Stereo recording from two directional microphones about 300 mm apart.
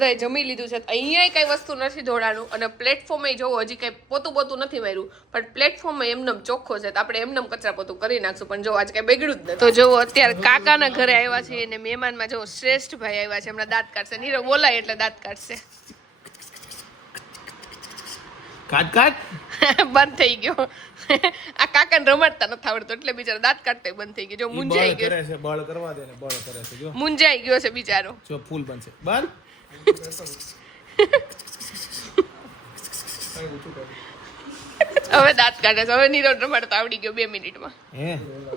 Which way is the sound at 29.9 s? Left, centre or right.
Centre.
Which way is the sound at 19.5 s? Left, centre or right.
Centre.